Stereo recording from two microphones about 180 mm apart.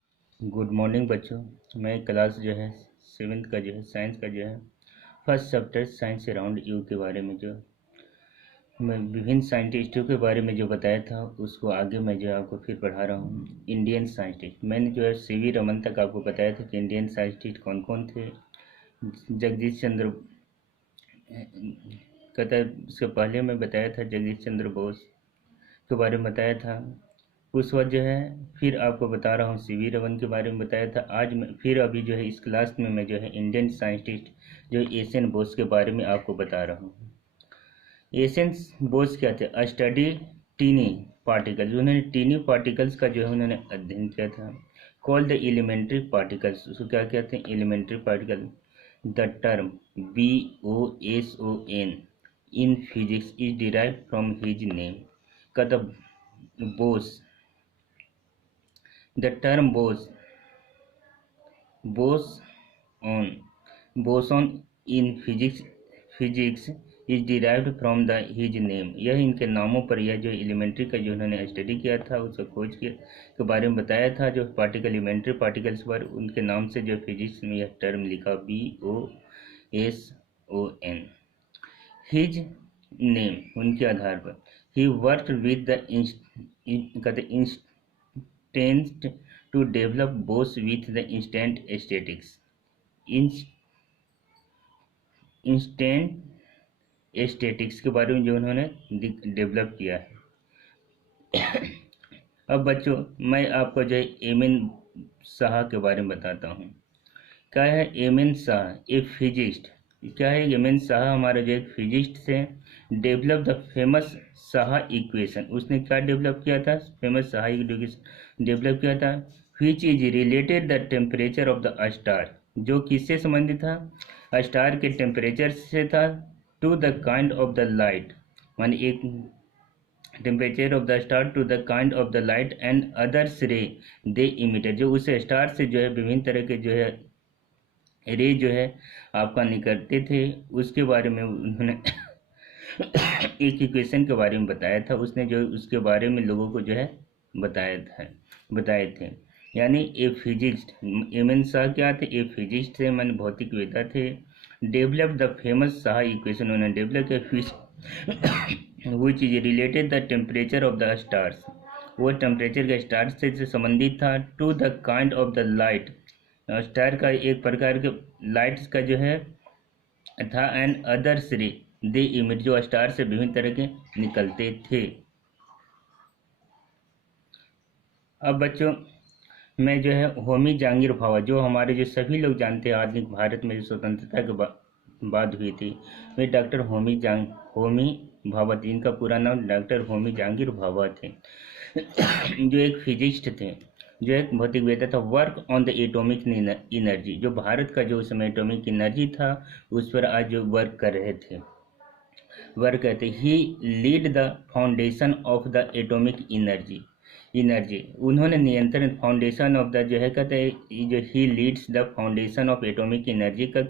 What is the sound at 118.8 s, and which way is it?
Speech, 55° right (ahead or behind).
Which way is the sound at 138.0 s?
60° right (ahead or behind).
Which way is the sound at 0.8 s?
55° right (ahead or behind).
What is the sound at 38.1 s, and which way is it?
Speech, 55° right (ahead or behind).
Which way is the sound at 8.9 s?
55° right (ahead or behind).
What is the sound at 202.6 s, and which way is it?
Speech, 55° right (ahead or behind).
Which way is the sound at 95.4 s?
55° right (ahead or behind).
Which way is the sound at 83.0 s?
55° right (ahead or behind).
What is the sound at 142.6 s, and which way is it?
Speech, 60° right (ahead or behind).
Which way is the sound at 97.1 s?
55° right (ahead or behind).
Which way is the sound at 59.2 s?
55° right (ahead or behind).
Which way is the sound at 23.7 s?
55° right (ahead or behind).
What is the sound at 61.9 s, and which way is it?
Speech, 55° right (ahead or behind).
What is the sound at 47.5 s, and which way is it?
Speech, 55° right (ahead or behind).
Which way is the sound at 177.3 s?
55° right (ahead or behind).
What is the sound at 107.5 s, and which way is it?
Speech, 55° right (ahead or behind).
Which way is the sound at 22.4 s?
55° right (ahead or behind).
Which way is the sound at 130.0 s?
60° right (ahead or behind).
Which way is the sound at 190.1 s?
55° right (ahead or behind).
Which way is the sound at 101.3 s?
55° right (ahead or behind).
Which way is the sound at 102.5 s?
55° right (ahead or behind).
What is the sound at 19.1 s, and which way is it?
Speech, 55° right (ahead or behind).